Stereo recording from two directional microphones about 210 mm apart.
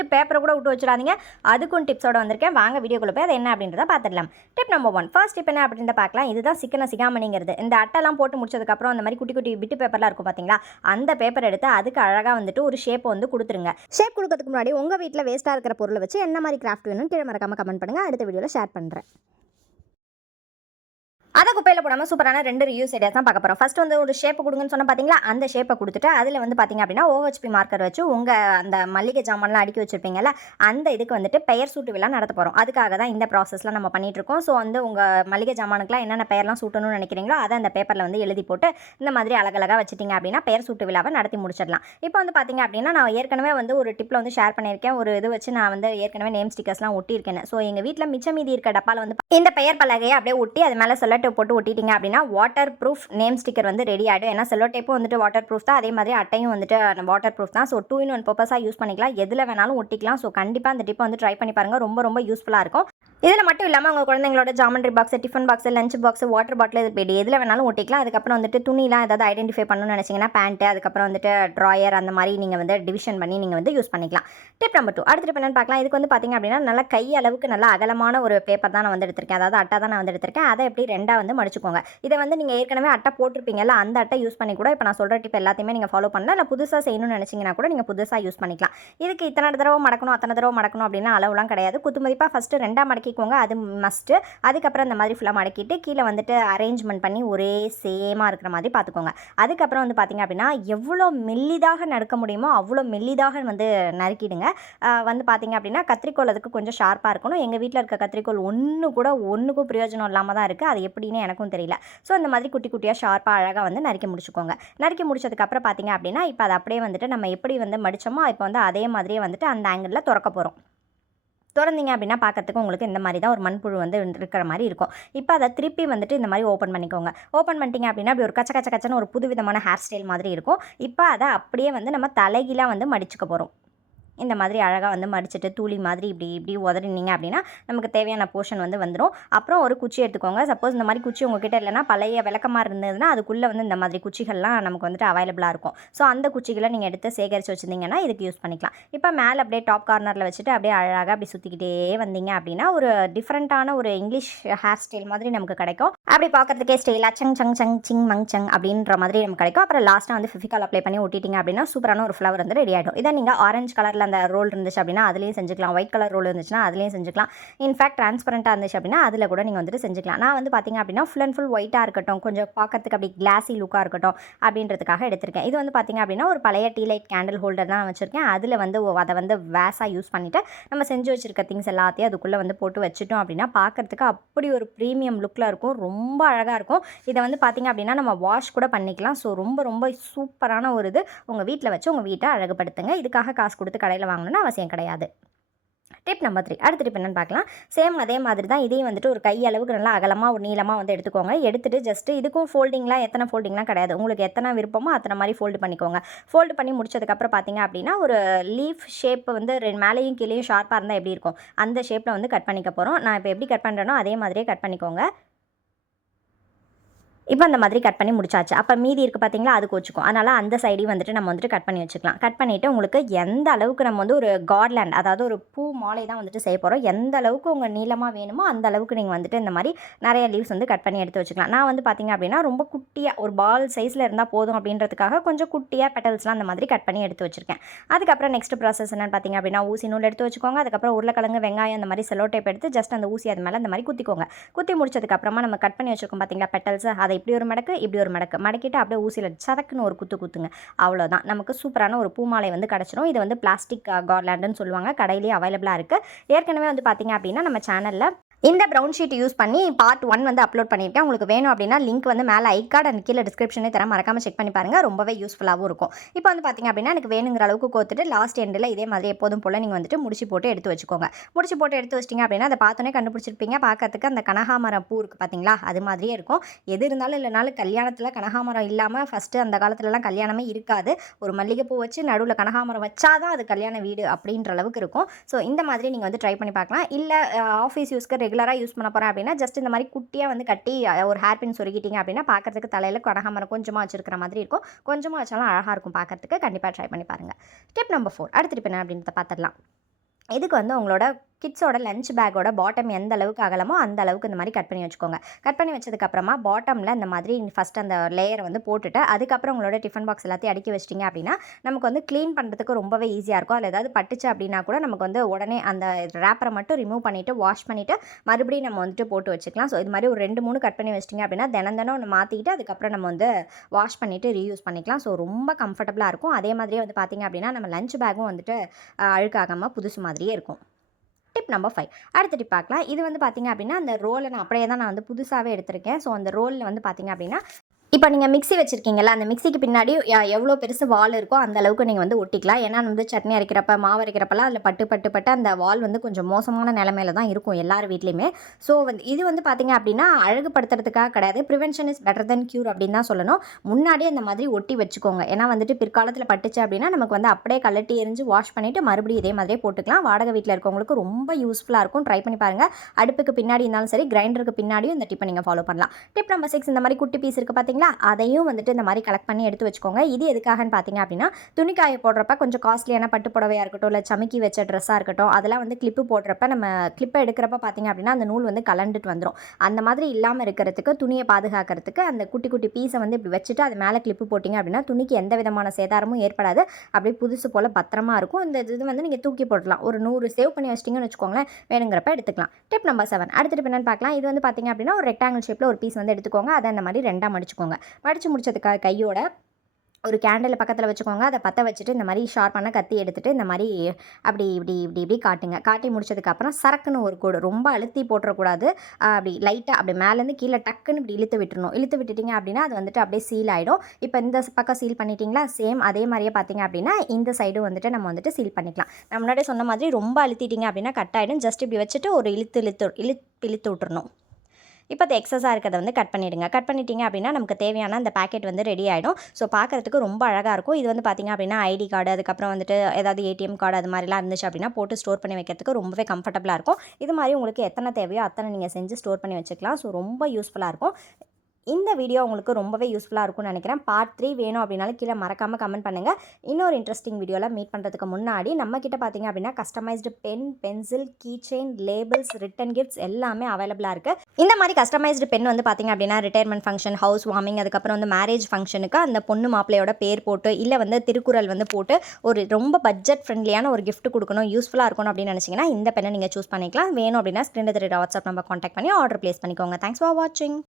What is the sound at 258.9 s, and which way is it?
Speech, 15° right (ahead or behind).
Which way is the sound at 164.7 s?
15° right (ahead or behind).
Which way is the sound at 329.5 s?
20° right (ahead or behind).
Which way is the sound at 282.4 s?
15° right (ahead or behind).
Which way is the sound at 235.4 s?
15° right (ahead or behind).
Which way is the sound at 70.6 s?
15° right (ahead or behind).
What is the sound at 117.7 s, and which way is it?
A woman's voice, 10° right (ahead or behind).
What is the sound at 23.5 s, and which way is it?
A woman's voice, 15° right (ahead or behind).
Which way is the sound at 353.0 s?
20° right (ahead or behind).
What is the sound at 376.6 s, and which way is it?
Speech, 20° right (ahead or behind).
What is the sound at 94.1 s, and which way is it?
A woman's voice, 15° right (ahead or behind).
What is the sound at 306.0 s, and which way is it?
A woman's voice, 15° right (ahead or behind).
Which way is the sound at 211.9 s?
5° right (ahead or behind).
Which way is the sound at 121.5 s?
10° right (ahead or behind).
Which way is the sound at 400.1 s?
20° right (ahead or behind).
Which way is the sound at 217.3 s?
10° right (ahead or behind).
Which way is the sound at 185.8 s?
25° right (ahead or behind).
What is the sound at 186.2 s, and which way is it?
A woman's voice, 10° right (ahead or behind).